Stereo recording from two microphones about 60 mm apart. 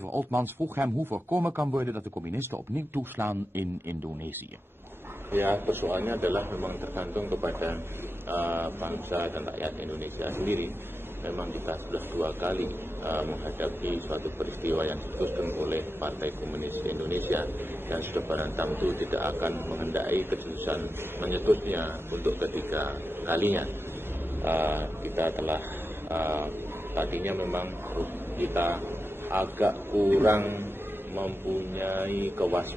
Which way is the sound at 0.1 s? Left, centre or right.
Right.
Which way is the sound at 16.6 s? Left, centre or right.
Right.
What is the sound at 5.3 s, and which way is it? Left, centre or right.
A man's voice, right.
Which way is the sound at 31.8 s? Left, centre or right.
Right.